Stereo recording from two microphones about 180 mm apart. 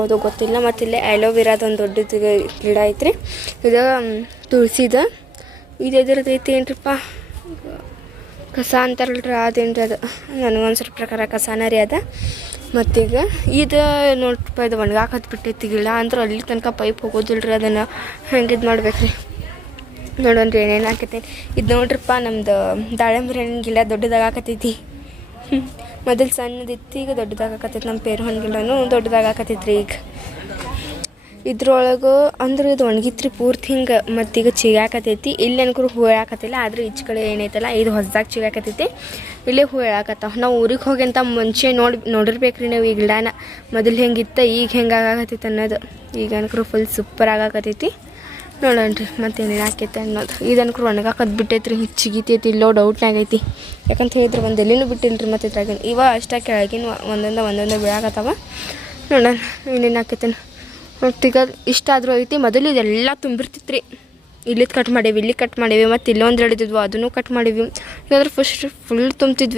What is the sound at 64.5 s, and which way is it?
A woman's voice, 5° right (ahead or behind).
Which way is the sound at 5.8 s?
10° right (ahead or behind).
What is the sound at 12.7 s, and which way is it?
Speech, 25° right (ahead or behind).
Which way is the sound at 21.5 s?
5° left (ahead or behind).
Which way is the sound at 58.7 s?
10° right (ahead or behind).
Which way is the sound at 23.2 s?
Centre (ahead or behind).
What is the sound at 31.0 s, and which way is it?
Speech, 15° right (ahead or behind).